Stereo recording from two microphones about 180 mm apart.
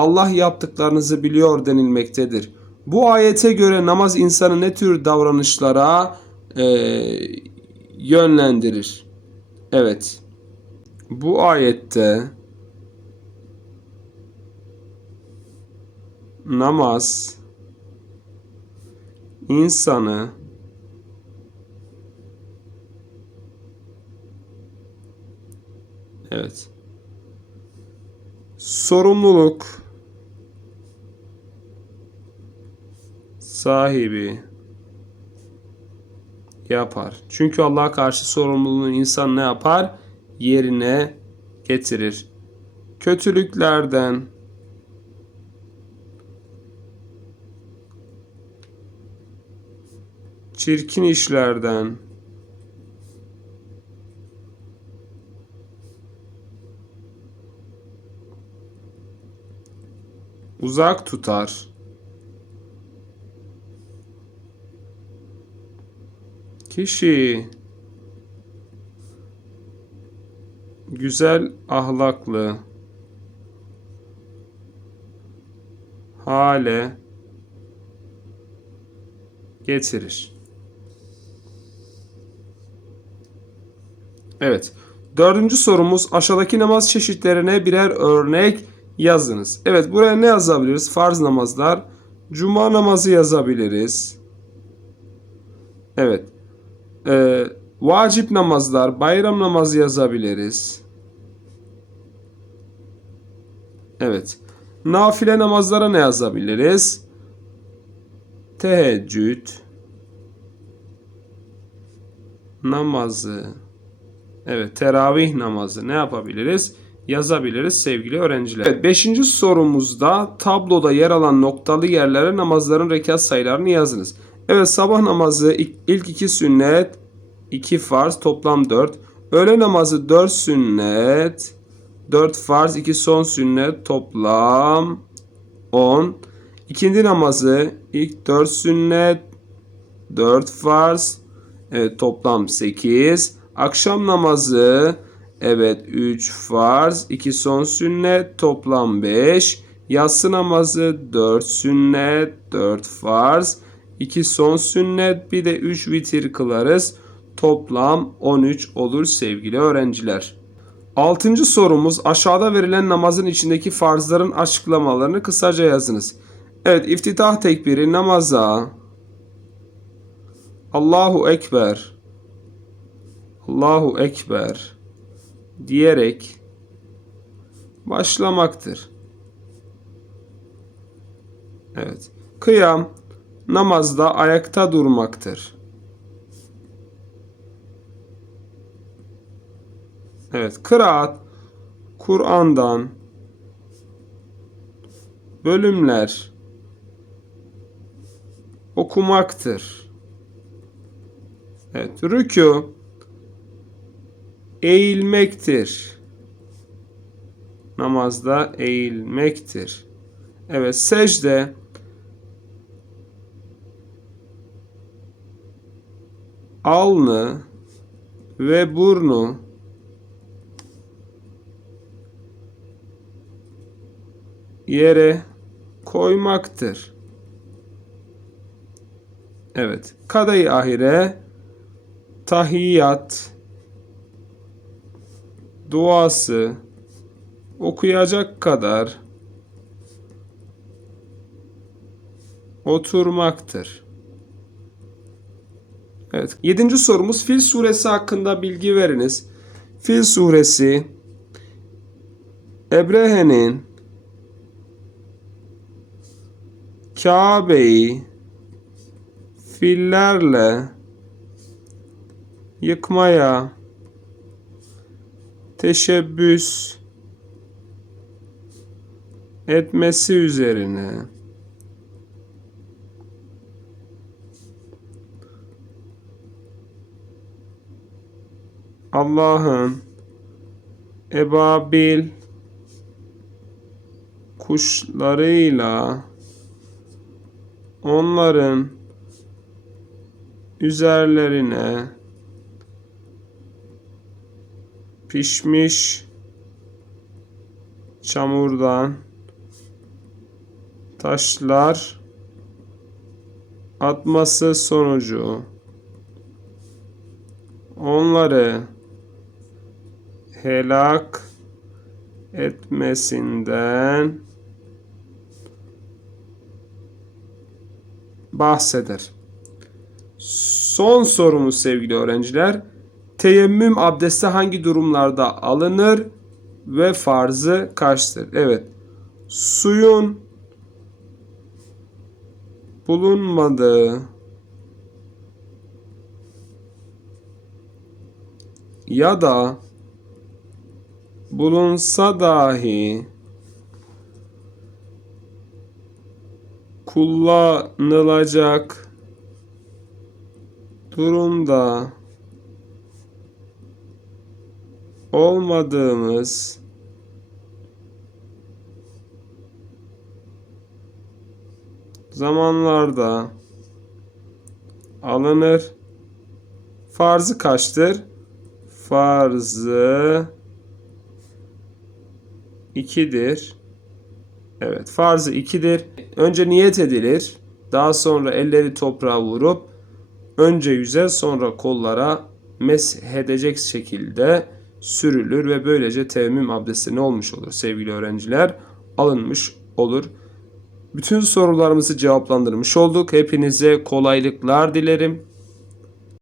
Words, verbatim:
Allah yaptıklarınızı biliyor denilmektedir. Bu ayete göre namaz insanı ne tür davranışlara e, yönlendirir? Evet. Bu ayette namaz insanı evet sorumluluk sahibi yapar. Çünkü Allah'a karşı sorumluluğunu insan ne yapar? Yerine getirir. Kötülüklerden çirkin işlerden uzak tutar. Kişi güzel ahlaklı hale getirir. Evet. Dördüncü sorumuz, aşağıdaki namaz çeşitlerine birer örnek yazınız. Evet, buraya ne yazabiliriz? Farz namazlar. Cuma namazı yazabiliriz. Evet. Ee, vacip namazlar, bayram namazı yazabiliriz. Evet. Nafile namazlara ne yazabiliriz? Teheccüd namazı. Evet, teravih namazı ne yapabiliriz? Yazabiliriz sevgili öğrenciler. Evet, beşinci sorumuzda tabloda yer alan noktalı yerlere namazların rekat sayılarını yazınız. Evet, sabah namazı ilk iki sünnet, iki farz, toplam dört. Öğle namazı dört sünnet, dört farz, iki son sünnet, toplam on. İkindi namazı ilk dört sünnet, dört farz, evet, toplam sekiz. Akşam namazı evet üç farz, iki son sünnet, toplam beş. Yatsı namazı dört sünnet, dört farz, iki son sünnet, bir de üç vitir kılarız. Toplam on üç olur sevgili öğrenciler. altıncı sorumuz, aşağıda verilen namazın içindeki farzların açıklamalarını kısaca yazınız. Evet, iftitah tekbiri namaza Allahu Ekber Allahu Ekber diyerek başlamaktır. Evet. Kıyam namazda ayakta durmaktır. Evet. Kıraat Kur'an'dan bölümler okumaktır. Evet. Rükû eğilmektir. Namazda eğilmektir. Evet, secde alnı ve burnu yere koymaktır. Evet. Kaday-ı ahire tahiyyat duası okuyacak kadar oturmaktır. Evet. Yedinci sorumuz Fil suresi hakkında bilgi veriniz. Fil suresi Ebrehe'nin Kabe'yi fillerle yıkmaya teşebbüs etmesi üzerine Allah'ın ebabil kuşlarıyla onların üzerlerine pişmiş çamurdan taşlar atması sonucu onları helak etmesinden bahseder. Son sorumuz sevgili öğrenciler. Teyemmüm abdesti hangi durumlarda alınır ve farzı kaçtır? Evet. Suyun bulunmadığı ya da bulunsa dahi kullanılacak durumda olmadığımız zamanlarda alınır. Farzı kaçtır? Farzı ikidir. Evet, farzı ikidir. Önce niyet edilir. Daha sonra elleri toprağa vurup önce yüze sonra kollara meshedecek şekilde sürülür ve böylece teyemmüm abdesti ne olmuş olur sevgili öğrenciler? Alınmış olur. Bütün sorularımızı cevaplandırmış olduk. Hepinize kolaylıklar dilerim.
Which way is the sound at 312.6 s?
15° right (ahead or behind).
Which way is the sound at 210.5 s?
10° right (ahead or behind).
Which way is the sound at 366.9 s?
15° right (ahead or behind).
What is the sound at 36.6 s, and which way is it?
Speech, 15° right (ahead or behind).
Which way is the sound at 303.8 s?
15° right (ahead or behind).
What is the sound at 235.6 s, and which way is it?
Speech, 10° right (ahead or behind).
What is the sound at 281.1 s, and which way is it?
Speech, 15° right (ahead or behind).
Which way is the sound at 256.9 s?
15° right (ahead or behind).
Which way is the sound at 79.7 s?
15° right (ahead or behind).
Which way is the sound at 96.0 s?
10° right (ahead or behind).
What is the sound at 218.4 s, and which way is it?
Speech, 10° right (ahead or behind).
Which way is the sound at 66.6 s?
15° right (ahead or behind).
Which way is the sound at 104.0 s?
10° right (ahead or behind).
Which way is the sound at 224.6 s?
15° right (ahead or behind).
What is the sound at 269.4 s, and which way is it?
A man's voice, 15° right (ahead or behind).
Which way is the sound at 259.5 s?
15° right (ahead or behind).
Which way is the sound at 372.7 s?
15° right (ahead or behind).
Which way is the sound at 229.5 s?
10° right (ahead or behind).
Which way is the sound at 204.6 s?
15° right (ahead or behind).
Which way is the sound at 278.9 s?
15° right (ahead or behind).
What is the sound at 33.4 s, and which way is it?
Speech, 15° right (ahead or behind).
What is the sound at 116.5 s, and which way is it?
Speech, 10° right (ahead or behind).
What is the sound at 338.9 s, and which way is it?
Speech, 15° right (ahead or behind).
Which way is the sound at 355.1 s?
15° right (ahead or behind).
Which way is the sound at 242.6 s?
10° right (ahead or behind).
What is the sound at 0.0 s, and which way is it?
A man's voice, 15° right (ahead or behind).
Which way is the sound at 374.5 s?
15° right (ahead or behind).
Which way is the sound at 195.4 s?
10° right (ahead or behind).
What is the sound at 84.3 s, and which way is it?
Speech, 10° right (ahead or behind).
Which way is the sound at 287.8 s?
15° right (ahead or behind).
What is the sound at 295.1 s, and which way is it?
Speech, 15° right (ahead or behind).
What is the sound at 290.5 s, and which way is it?
Speech, 15° right (ahead or behind).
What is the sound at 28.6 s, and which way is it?
Speech, 15° right (ahead or behind).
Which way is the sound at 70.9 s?
15° right (ahead or behind).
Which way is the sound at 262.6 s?
15° right (ahead or behind).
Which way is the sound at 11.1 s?
15° right (ahead or behind).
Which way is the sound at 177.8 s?
10° right (ahead or behind).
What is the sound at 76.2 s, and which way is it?
Speech, 15° right (ahead or behind).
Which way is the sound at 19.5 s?
15° right (ahead or behind).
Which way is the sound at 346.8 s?
15° right (ahead or behind).